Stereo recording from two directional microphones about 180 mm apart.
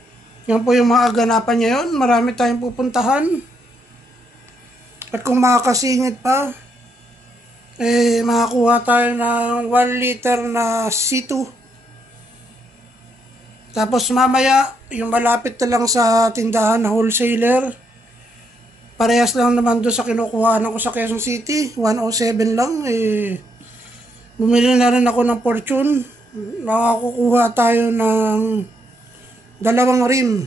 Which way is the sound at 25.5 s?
10° right (ahead or behind).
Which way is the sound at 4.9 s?
15° right (ahead or behind).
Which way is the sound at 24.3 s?
5° right (ahead or behind).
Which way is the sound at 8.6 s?
10° right (ahead or behind).